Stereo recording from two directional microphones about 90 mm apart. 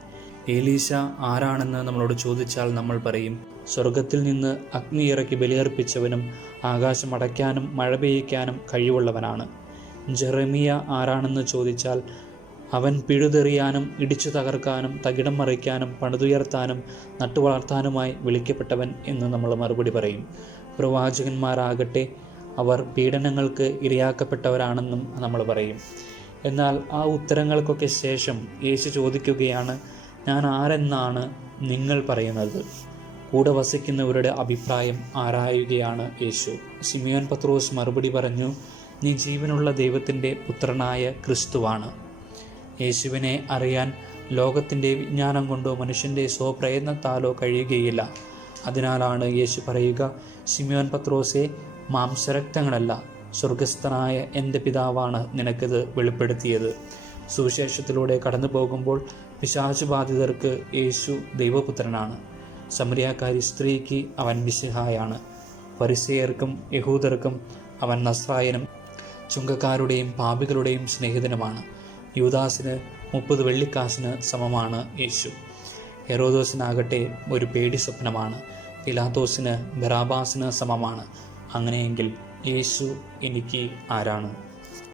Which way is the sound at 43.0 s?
15° right (ahead or behind).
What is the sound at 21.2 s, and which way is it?
Speech, 25° right (ahead or behind).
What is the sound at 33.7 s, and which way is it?
Speech, 25° right (ahead or behind).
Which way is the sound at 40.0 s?
15° right (ahead or behind).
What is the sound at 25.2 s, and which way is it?
Speech, 40° right (ahead or behind).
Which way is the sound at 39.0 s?
30° right (ahead or behind).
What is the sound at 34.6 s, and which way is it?
A man's voice, 50° right (ahead or behind).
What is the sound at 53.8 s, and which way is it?
A man's voice, 25° right (ahead or behind).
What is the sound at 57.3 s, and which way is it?
A man's voice, 30° right (ahead or behind).